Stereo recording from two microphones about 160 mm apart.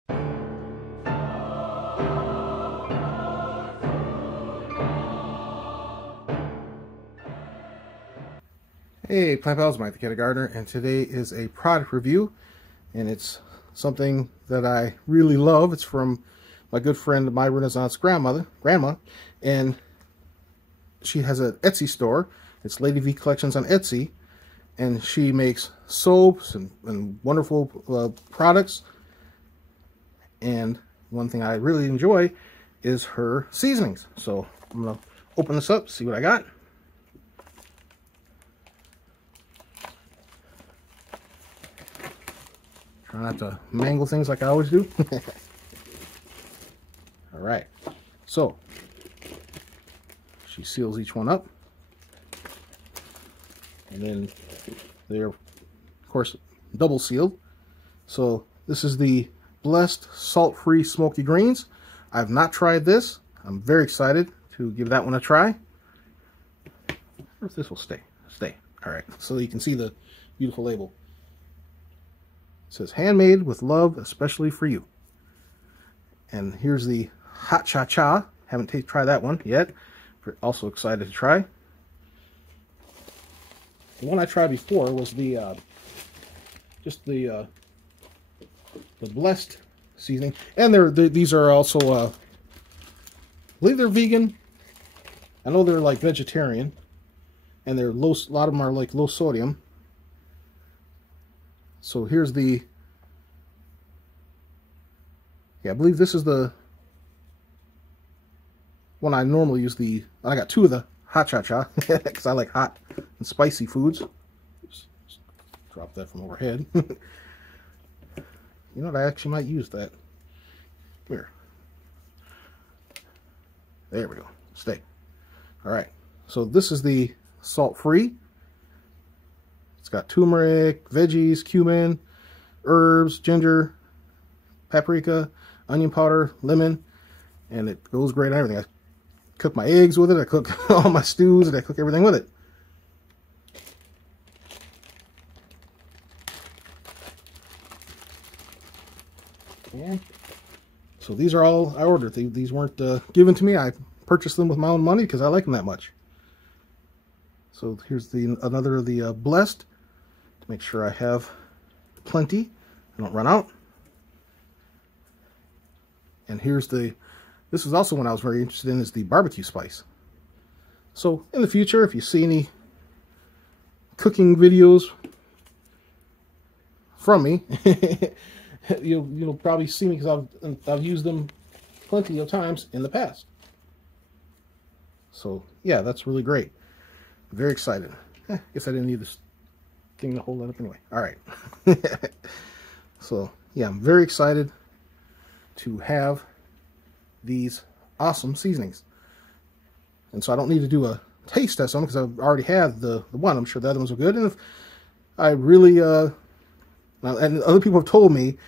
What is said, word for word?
Hey Plant Pals, Mike the Kindergartner, and today is a product review, and it's something that I really love. It's from my good friend, my Renaissance grandmother, grandma, and she has an Etsy store. It's Lady V Collections on Etsy, and she makes soaps and, and wonderful uh, products. And one thing I really enjoy is her seasonings. So I'm gonna open this up, see what I got. Try not to mangle things like I always do. All right, so she seals each one up, and then they're, of course, double sealed. So this is the Blessed Salt-Free Smoky Greens. I've not tried this. I'm very excited to give that one a try. I wonder if this will stay. Stay. All right, so you can see the beautiful label. It says, handmade with love, especially for you. And here's the Hot Cha Cha. Haven't t tried that one yet. Also excited to try. The one I tried before was the, uh, just the, uh, the Blessed seasoning. And they're, they're, these are also, uh, I believe they're vegan. I know they're like vegetarian. And they're low, a lot of them are like low sodium. So here's the, yeah, I believe this is the one I normally use. The, I got two of the Hot Cha Cha because I like hot and spicy foods. Oops, drop that from overhead. You know what, I actually might use that. Here. There we go. Stay. All right. So this is the salt-free. It's got turmeric, veggies, cumin, herbs, ginger, paprika, onion powder, lemon, and it goes great on everything. I cook my eggs with it, I cook all my stews, and I cook everything with it. And so these are all I ordered. These weren't uh, given to me. I purchased them with my own money because I like them that much. So here's the another of the uh, Blessed. To make sure I have plenty, I don't run out. And here's the, this is also one I was very interested in, is the barbecue spice. So in the future, if you see any cooking videos from me, you'll, you'll probably see me because I've, I've used them plenty of times in the past. So yeah, that's really great. Very excited. Eh, guess I didn't need this thing to hold that up anyway. All right. So yeah, I'm very excited to have these awesome seasonings. And so I don't need to do a taste test on them because I've already had the, the one. I'm sure the other ones are good. And if I really, uh, and other people have told me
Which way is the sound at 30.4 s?
20° left (ahead or behind).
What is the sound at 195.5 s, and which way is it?
Speech, 20° left (ahead or behind).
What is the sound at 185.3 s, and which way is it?
Speech, 35° left (ahead or behind).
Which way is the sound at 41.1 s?
Centre (ahead or behind).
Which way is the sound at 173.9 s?
25° left (ahead or behind).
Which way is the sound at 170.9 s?
30° left (ahead or behind).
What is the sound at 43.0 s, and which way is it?
Speech, 15° left (ahead or behind).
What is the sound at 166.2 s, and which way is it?
Speech, 25° left (ahead or behind).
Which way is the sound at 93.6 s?
55° left (ahead or behind).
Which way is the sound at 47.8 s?
35° left (ahead or behind).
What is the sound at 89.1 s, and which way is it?
Speech, 70° left (ahead or behind).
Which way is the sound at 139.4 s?
25° left (ahead or behind).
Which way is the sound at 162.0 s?
25° left (ahead or behind).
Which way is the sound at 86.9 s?
55° left (ahead or behind).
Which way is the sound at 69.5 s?
30° left (ahead or behind).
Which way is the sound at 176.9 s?
25° left (ahead or behind).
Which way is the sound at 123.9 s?
20° left (ahead or behind).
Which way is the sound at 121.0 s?
20° left (ahead or behind).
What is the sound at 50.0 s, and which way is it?
Speech, 20° left (ahead or behind).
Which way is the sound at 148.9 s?
30° left (ahead or behind).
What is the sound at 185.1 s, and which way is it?
Speech, 30° left (ahead or behind).